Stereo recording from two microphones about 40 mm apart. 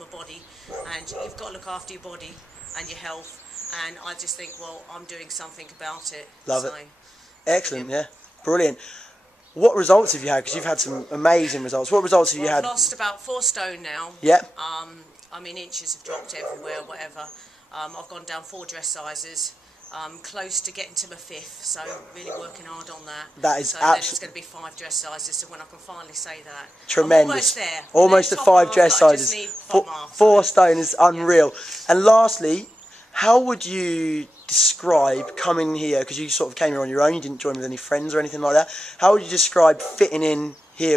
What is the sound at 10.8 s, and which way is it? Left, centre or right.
Speech, centre.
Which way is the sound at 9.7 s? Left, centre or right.
Left.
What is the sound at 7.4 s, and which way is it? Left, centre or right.
Speech, centre.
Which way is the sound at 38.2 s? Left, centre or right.
Centre.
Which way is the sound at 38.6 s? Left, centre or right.
Centre.